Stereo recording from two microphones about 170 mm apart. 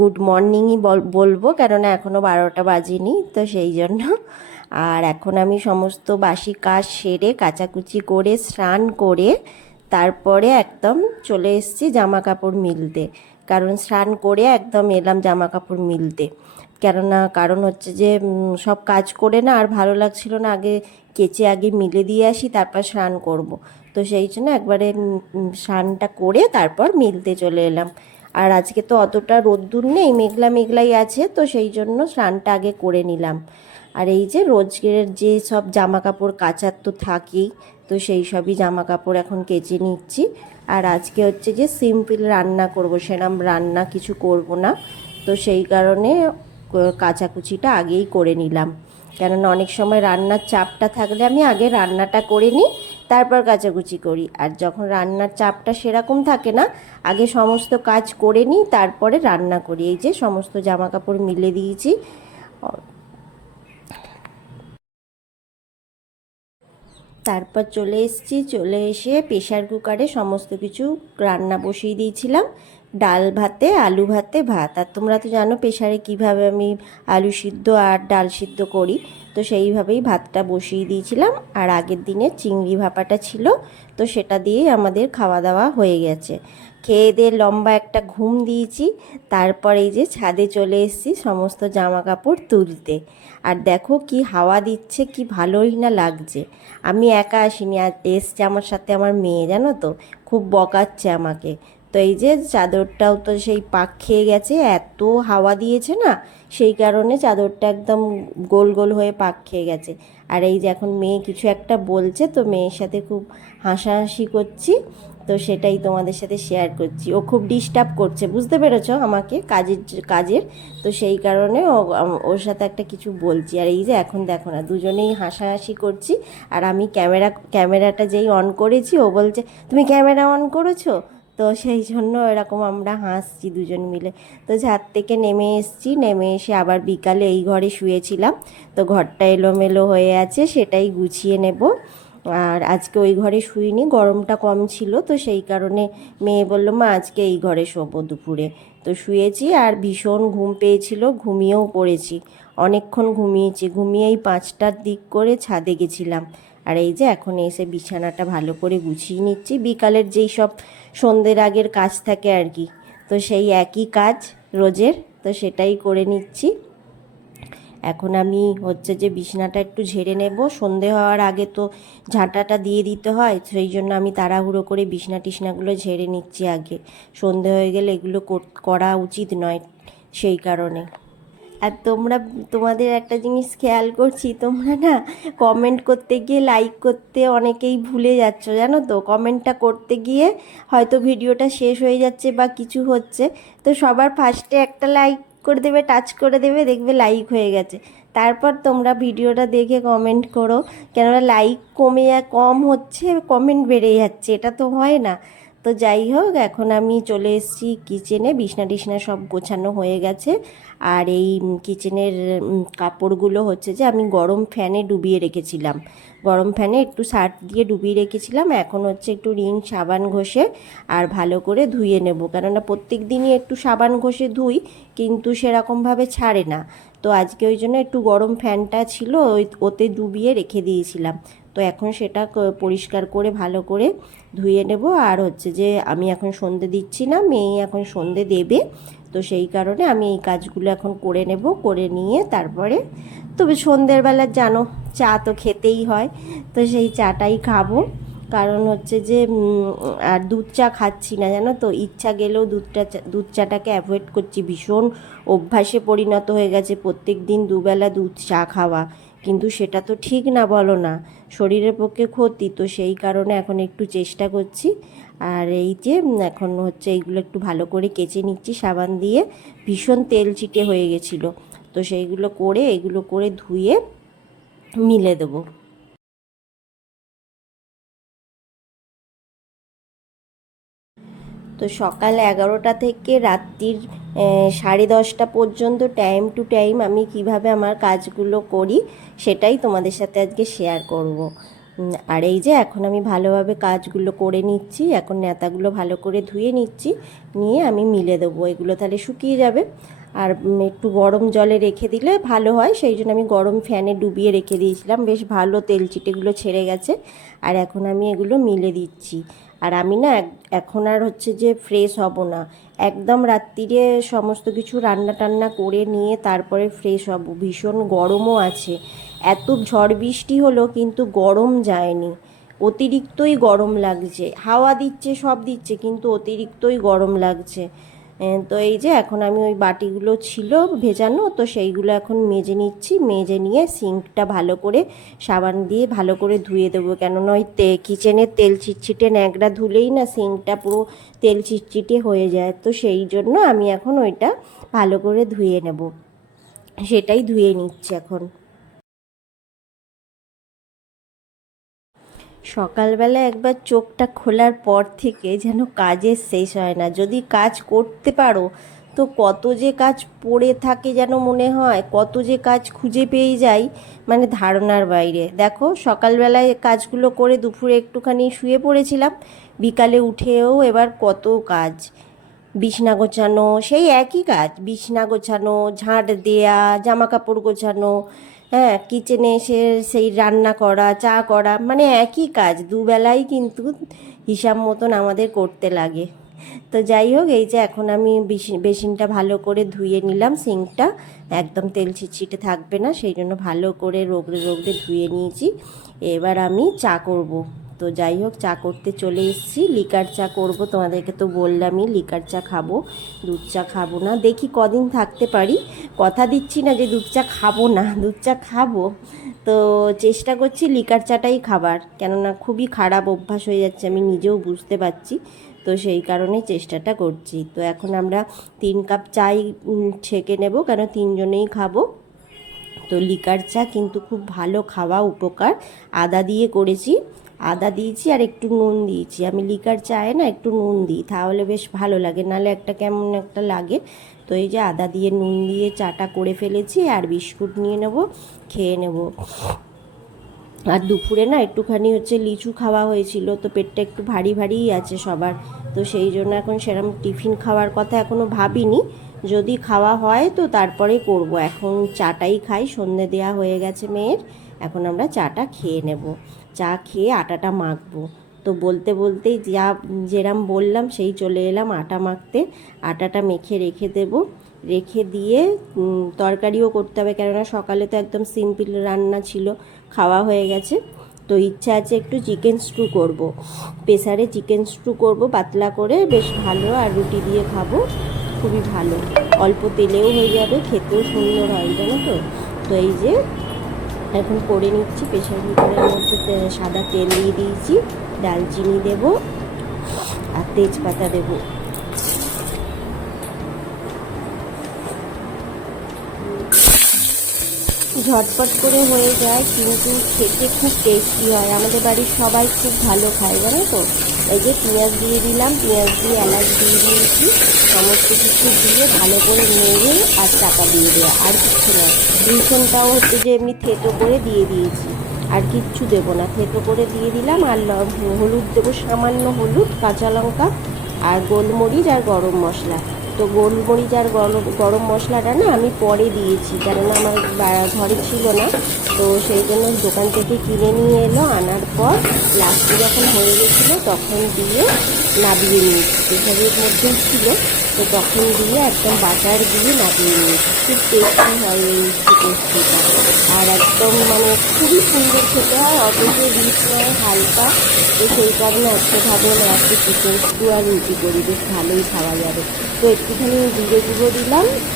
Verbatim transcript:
Good মর্নিংই বলবো, কেননা এখনও বারোটা বাজেনি, তো সেই জন্য। আর এখন আমি সমস্ত বাসি কাজ সেরে কাচাকুচি করে স্নান করে তারপরে একদম চলে এসেছি জামা কাপড় মিলতে। কারণ স্নান করে একদম এলাম জামা কাপড় মিলতে, কেননা কারণ হচ্ছে যে সব কাজ করে না আর ভালো লাগছিল না, আগে কেচে আগে মিলে দিয়ে আসি তারপর স্নান করব। তো সেই জন্য একবারে স্নানটা করে তারপর মিলতে চলে এলাম। আর আজকে তো অতটা রোদ্দুর নেই, মেঘলা মেঘলাই আছে, তো সেই জন্য স্নানটা আগে করে নিলাম। আর এই যে রোজের যে সব জামা কাপড় কাচার তো থাকেই, তো সেই সবই জামা কাপড় এখন কেচে নিচ্ছি। আর আজকে হচ্ছে যে সিম্পল রান্না করব, সেরকম রান্না কিছু করব না, তো সেই কারণে কাচাকুচিটা আগেই করে নিলাম। কেননা অনেক সময় রান্নার চাপটা থাকলে আমি আগে রান্নাটা করে নিই, তারপর কাচাকুচি করি। আর যখন রান্নার চাপটা সেরকম থাকে না, আগে সমস্ত কাজ করে নিই তারপরে রান্না করি। এই যে সমস্ত জামা কাপড় মিলে দিয়েছি। তারপর চলে এসেছি, চলে এসে প্রেশার কুকারে সমস্ত কিছু রান্না বসিয়ে দিয়েছিলাম, ডাল ভাতে, আলু ভাতে, ভাত। আর তোমরা তো জানো প্রেশারে কিভাবে আমি আলু সিদ্ধ আর ডাল সিদ্ধ করি, তো সেইভাবেই ভাতটা বসিয়ে দিয়েছিলাম। আর আগের দিনে চিংড়ি ভাপাটা ছিল, তো সেটা দিয়েই আমাদের খাওয়া দাওয়া হয়ে গেছে। খেয়ে দিয়ে লম্বা একটা ঘুম দিয়েছি, তারপর এই যে ছাদে চলে এসেছি সমস্ত জামা কাপড় তুলতে। আর দেখো কি হাওয়া দিচ্ছে, কি ভালোই না লাগছে। আমি একা আসিনি, আর এসছে আমার সাথে আমার মেয়ে, জানো তো, খুব বকাচ্ছে আমাকে। তো এই যে চাদরটাও তো সেই পাক খেয়ে গেছে, এত হাওয়া দিয়েছে না, সেই কারণে চাদরটা একদম গোল গোল হয়ে পাক খেয়ে গেছে। আর এই যে এখন মেয়ে কিছু একটা বলছে, তো মেয়ের সাথে খুব হাসাহাসি করছি, তো সেটাই তোমাদের সাথে শেয়ার করছি। ও খুব ডিস্টার্ব করছে, বুঝতে পেরেছো, আমাকে কাজের কাজের তো সেই কারণে ওর সাথে একটা কিছু বলছি। আর এই যে এখন দেখো না, দুজনেই হাসাহাসি করছি। আর আমি ক্যামেরা ক্যামেরাটা যেই অন করেছি, ও বলছে তুমি ক্যামেরা অন করেছো, তো সেই জন্য এরকম আমরা হাসছি দুজন মিলে। তো ছাদ থেকে নেমে এসেছি, নেমে এসে আবার বিকালে এই ঘরে শুয়েছিলাম, তো ঘরটা এলোমেলো হয়ে আছে, সেটাই গুছিয়ে নেব। আর আজকে ওই ঘরে শুইনি, গরমটা কম ছিল, তো সেই কারণে মেয়ে বললো মা আজকে এই ঘরে শোবো দুপুরে। তো শুয়েছি, আর ভীষণ ঘুম পেয়েছিল, ঘুমিয়েও পড়েছি, অনেকক্ষণ ঘুমিয়েছি। ঘুমিয়েই পাঁচটার দিক করে ছাদে গেছিলাম। আর এই যে এখন এসে বিছানাটা ভালো করে গুছিয়ে নিচ্ছি। বিকালের যেই সব সন্ধ্যের আগের কাজ থাকে আর কি, তো সেই একই কাজ রোজের, তো সেটাই করে নিচ্ছি। এখন আমি হচ্ছে যে বিছানাটা একটু ঝেড়ে নেব, সন্ধে হওয়ার আগে তো ঝাঁটাটা দিয়ে দিতে হয়, সেই জন্য আমি তাড়াহুড়ো করে বিছনা টিছনাগুলো ঝেড়ে নিচ্ছি আগে। সন্ধে হয়ে গেলে এগুলো করা উচিত নয়, সেই কারণে। আর তোমরা তোমাদের একটা জিনিস খেয়াল করছি, তোমরা না কমেন্ট করতে গিয়ে লাইক করতে অনেকেই ভুলে যাচ্ছ, জানো তো। কমেন্টটা করতে গিয়ে হয়তো ভিডিওটা শেষ হয়ে যাচ্ছে বা কিছু হচ্ছে, তো সবার ফার্স্টে একটা লাইক করে দেবে, টাচ করে দেবে, দেখবে লাইক হয়ে গেছে। তারপর তোমরা ভিডিওটা দেখে কমেন্ট করো, কেননা লাইক কমে কম হচ্ছে, কমেন্ট বেড়ে যাচ্ছে, এটা তো হয় না। তো যাই হোক, এখন আমি চলে এসেছি কিচেনে, বিছনা টিছনা সব গোছানো হয়ে গেছে। আর এই কিচেনের কাপড়গুলো হচ্ছে যে আমি গরম ফ্যানে ডুবিয়ে রেখেছিলাম, গরম ফ্যানে একটু সার্ফ দিয়ে ডুবিয়ে রেখেছিলাম। এখন হচ্ছে একটু রিন সাবান ঘষে আর ভালো করে ধুয়ে নেব, কেননা প্রত্যেক দিনই একটু সাবান ঘষে ধুই, কিন্তু সেরকমভাবে ছাড়ে না। তো আজকে ওই জন্য একটু গরম ফ্যানটা ছিল, ওই ওতে ডুবিয়ে রেখে দিয়েছিলাম। তো এখন সেটা পরিষ্কার করে ভালো করে ধুয়ে নেব। আর হচ্ছে যে আমি এখন সন্ধে দিচ্ছি না, মেয়ে এখন সন্ধে দেবে, তো সেই কারণে আমি এই কাজগুলো এখন করে নেব। করে নিয়ে তারপরে তবে সন্ধ্যের বেলা জানো চা তো খেতেই হয়, তো সেই চাটাই খাবো। কারণ হচ্ছে যে আর দুধ চা খাচ্ছি না, জানো তো, ইচ্ছা গেলেও দুধটা দুধ চাটাকে অ্যাভয়েড করছি। ভীষণ অভ্যাসে পরিণত হয়ে গেছে প্রত্যেক দিন দুবেলা দুধ চা খাওয়া, কিন্তু সেটা তো ঠিক না, বলো না, শরীরের পক্ষে ক্ষতি। তো সেই কারণে এখন একটু চেষ্টা করছি। আর এই যে এখন হচ্ছে এইগুলো একটু ভালো করে কেচে নিচ্ছি সাবান দিয়ে, ভীষণ তেল চিটে হয়ে গেছিলো, তো সেইগুলো করে এগুলো করে ধুয়ে মিলে দেবো। তো সকাল এগারোটা থেকে রাত্রির সাড়ে দশটা পর্যন্ত টাইম টু টাইম আমি কিভাবে আমার কাজগুলো করি সেটাই তোমাদের সাথে আজকে শেয়ার করব। আর এই যে এখন আমি ভালোভাবে কাজগুলো করে নিচ্ছি, এখন নেতাগুলো ভালো করে ধুয়ে নিচ্ছি, নিয়ে আমি মিলে দেবো। এগুলো তাহলে শুকিয়ে যাবে, আর একটু গরম জলে রেখে দিলে ভালো হয়, সেই জন্য আমি গরম ফ্যানে ডুবিয়ে রেখে দিয়েছিলাম। বেশ ভালো তেল চিটেগুলো ছেড়ে গেছে, আর এখন আমি এগুলো মিলে দিচ্ছি। আর আমি না এখন আর হচ্ছে যে ফ্রেশ হব না, একদম রাত্রিরে সমস্ত কিছু রান্না টান্না করে নিয়ে তারপরে ফ্রেশ হব। ভীষণ গরমও আছে, এত ঝড় বৃষ্টি হলো কিন্তু গরম যায়নি, অতিরিক্তই গরম লাগছে। হাওয়া দিচ্ছে, সব দিচ্ছে, কিন্তু অতিরিক্তই গরম লাগছে। তো এই যে এখন আমি ওই বাটিগুলো ছিল ভেজানো, তো সেইগুলো এখন মেজে নিচ্ছি। মেজে নিয়ে সিঙ্কটা ভালো করে সাবান দিয়ে ভালো করে ধুয়ে দেবো, কেননা ওই তে কিচেনের তেল চিটচিটে ন্যাকড়া ধুলেই না সিঙ্কটা পুরো তেল চিটচিটে হয়ে যায়। তো সেই জন্য আমি এখন ওইটা ভালো করে ধুয়ে নেব, সেটাই ধুয়ে নিচ্ছি এখন। সকালবেলা একবার চোখটা খোলার পর থেকে যেন কাজের শেষ হয় না। যদি কাজ করতে পারো তো কত যে কাজ পড়ে থাকে যেন মনে হয়, কত যে কাজ খুঁজে পেয়ে যাই, মানে ধারণার বাইরে। দেখো সকালবেলায় কাজগুলো করে দুপুরে একটুখানি শুয়ে পড়েছিলাম, বিকালে উঠেও এবার কত কাজ। বিছনা গোছানো, সেই একই কাজ, বিছনা গোছানো, ঝাঁট দেয়া, জামা কাপড় গোছানো, হ্যাঁ কিচেনে এসে সেই রান্না করা, চা করা, মানে একই কাজ দুবেলাই কিন্তু হিসাব মতন আমাদের করতে লাগে। তো যাই হোক, এই যে এখন আমি বেসিনটা ভালো করে ধুয়ে নিলাম, সিঙ্কটা একদম তেল ছিটছিটে থাকবে না, সেই জন্য ভালো করে রগড়ে রগড়ে ধুয়ে নিয়েছি। এবার আমি চা করব। তো যাই হোক, চা করতে চলে এসেছি। লিকার চা করব, তোমাদেরকে তো বললামই লিকার চা খাবো, দুধ চা খাবো না। দেখি কদিন থাকতে পারি, কথা দিচ্ছি না যে দুধ চা খাবো না, দুধ চা খাবো। তো চেষ্টা করছি লিকার চাটাই খাবার, কেননা খুবই খারাপ অভ্যাস হয়ে যাচ্ছে, আমি নিজেও বুঝতে পারছি। তো সেই কারণে চেষ্টাটা করছি। তো এখন আমরা তিন কাপ চাই ছেঁকে নেব, কেন তিনজনেই খাবো। তো লিকার চা কিন্তু খুব ভালো খাওয়া উপকার। আদা দিয়ে করেছি, আদা দিয়েছি আর একটু নুন দিয়েছি। আমি লিকার চায়ে না একটু নুন দিই, তাহলে বেশ ভালো লাগে, নাহলে একটা কেমন একটা লাগে। তো এই যে আদা দিয়ে নুন দিয়ে চাটা করে ফেলেছি, আর বিস্কুট নিয়ে নেব, খেয়ে নেব। আর দুপুরে না একটুখানি হচ্ছে লিচু খাওয়া হয়েছিল, তো পেটটা একটু ভারী ভারীই আছে সবার। তো সেই জন্য এখন সেরকম টিফিন খাওয়ার কথা এখনও ভাবিনি, যদি খাওয়া হয় তো তারপরে করব। এখন চাটাই খাই, সন্ধে দেওয়া হয়ে গেছে মেয়ের, এখন আমরা চাটা খেয়ে নেব। চা খেয়ে আটাটা মাখবো। তো বলতে বলতেই যা যেরম বললাম সেই চলে এলাম আটা মাখতে। আটাটা মেখে রেখে দেব, রেখে দিয়ে তরকারিও করতে হবে, কেননা সকালে তো একদম সিম্পল রান্না ছিল, খাওয়া হয়ে গেছে। তো ইচ্ছা আছে একটু চিকেন স্টু করব, প্রেসারে চিকেন স্টু করব পাতলা করে, বেশ ভালো, আর রুটি দিয়ে খাবো, খুবই ভালো, অল্প তেলেও হয়ে যাবে, খেতেও সুন্দর হয়, জানো তো। তো এই যে এখন করে নিচ্ছি। প্রেসার কুকারের মধ্যে সাদা তেল দিয়ে দিয়েছি, দালচিনি দেব আর তেজপাতা দেব। ঝটপট করে হয়ে যায়, কিন্তু খেতে খুব টেস্টি হয়। আমাদের বাড়ির সবাই খুব ভালো খায়, জানো তো। এই যে পেঁয়াজ দিয়ে দিলাম, পেঁয়াজ দিয়ে এলাচ দিয়ে দিয়েছি, সমস্ত কিছু দিয়ে ভালো করে নেড়ে আর টাকা দিয়ে দেওয়া, আর কিচ্ছু না। রসুনটাও হচ্ছে যে এমনি থেতো করে দিয়ে দিয়েছি, আর কিচ্ছু দেবো না, থেতো করে দিয়ে দিলাম। আর হলুদ দেবো, সামান্য হলুদ, কাঁচা লঙ্কা আর গোলমরিচ আর গরম মশলা। তো গোলমরিচ আর গরম গরম মশলাটা না আমি পরে দিয়েছি, কেননা আমার ঘরে ছিল না। তো সেই জন্য দোকান থেকে কিনে নিয়ে এলো, আনার পর লাস্টে যখন হয়ে গেছিলো তখন দিয়ে নাবিয়ে নিয়েছি, প্রেসারের মধ্যেই ছিল, তো তখন দিয়ে একদম বাটার দিয়ে নাবিয়ে নিয়েছি। খুব টেস্টি হয় এই টেস্টিটা, আর একদম মানে খুবই সুন্দর খেতে হয়, অথচ রিচ নয়, হালকা। তো সেই কারণে আজকে ভাবলাম একটু চিকেন স্টু আর রুটি করি, বেশ ভালোই খাওয়া যাবে। তো একটুখানি জিরে গুঁড়ো দিলাম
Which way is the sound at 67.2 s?
40° right (ahead or behind).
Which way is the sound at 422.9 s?
45° right (ahead or behind).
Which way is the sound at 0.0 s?
45° right (ahead or behind).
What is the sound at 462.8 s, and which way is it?
A woman's voice, 45° right (ahead or behind).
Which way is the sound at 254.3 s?
45° right (ahead or behind).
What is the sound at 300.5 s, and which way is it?
A woman's voice, 45° right (ahead or behind).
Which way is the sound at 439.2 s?
40° right (ahead or behind).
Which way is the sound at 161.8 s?
55° right (ahead or behind).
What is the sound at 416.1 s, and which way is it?
Speech, 45° right (ahead or behind).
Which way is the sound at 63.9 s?
40° right (ahead or behind).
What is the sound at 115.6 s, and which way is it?
A woman's voice, 45° right (ahead or behind).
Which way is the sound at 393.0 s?
50° right (ahead or behind).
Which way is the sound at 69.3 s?
45° right (ahead or behind).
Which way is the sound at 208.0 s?
45° right (ahead or behind).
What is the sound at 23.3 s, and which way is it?
A woman's voice, 45° right (ahead or behind).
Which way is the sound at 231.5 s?
45° right (ahead or behind).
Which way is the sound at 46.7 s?
50° right (ahead or behind).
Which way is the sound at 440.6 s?
45° right (ahead or behind).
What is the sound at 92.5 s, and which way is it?
A woman's voice, 45° right (ahead or behind).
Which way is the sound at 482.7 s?
35° right (ahead or behind).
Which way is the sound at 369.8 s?
45° right (ahead or behind).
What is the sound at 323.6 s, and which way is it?
A woman's voice, 45° right (ahead or behind).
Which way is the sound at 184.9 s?
40° right (ahead or behind).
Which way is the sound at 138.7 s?
45° right (ahead or behind).